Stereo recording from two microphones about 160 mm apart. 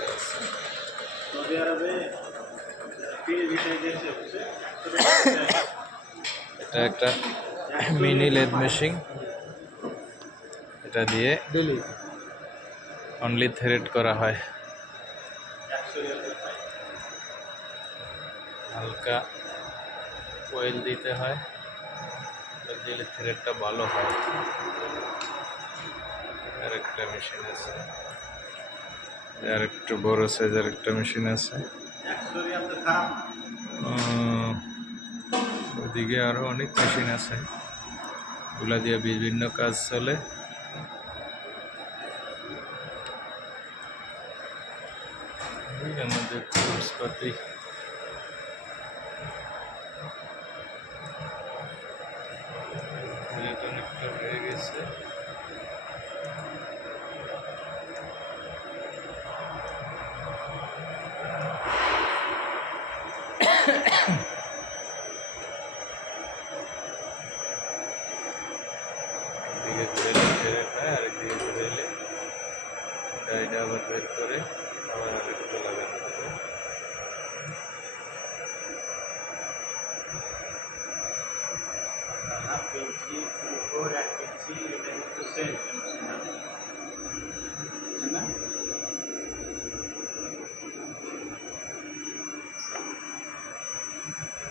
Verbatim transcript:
Saudi আরবে এটা একটা মিনি লেদ মেশিন, এটা দিয়ে অনলি থ্রেড করা হয়। হালকা অয়েল দিতে হয়, দিলে থ্রেডটা ভালো হয়। আর একটা মেশিন আছে, আর একটু বড় সাইজের একটা মেশিন আছে। ওদিকে আরো অনেক মেশিন আছে, ওগুলা দিয়ে বিভিন্ন কাজ চলে। আমাদের খরচপাতি অনেকটা হয়ে গেছে। একদিকে ঘুরেলে ফেরে খায়, আরেকদিকে ঘুরেলে ডাইটা আবার বের করে আবার আরেকটা লাগানো হবে। হাফ ইঞ্চি ফোর এক ইঞ্চি এটা কিন্তু সেম না।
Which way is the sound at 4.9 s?
15° right (ahead or behind).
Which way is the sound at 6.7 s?
5° right (ahead or behind).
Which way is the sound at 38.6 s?
5° left (ahead or behind).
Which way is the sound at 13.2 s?
10° right (ahead or behind).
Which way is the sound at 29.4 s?
5° left (ahead or behind).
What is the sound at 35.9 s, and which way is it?
Speech, 5° left (ahead or behind).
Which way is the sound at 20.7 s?
10° left (ahead or behind).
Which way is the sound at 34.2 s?
Centre (ahead or behind).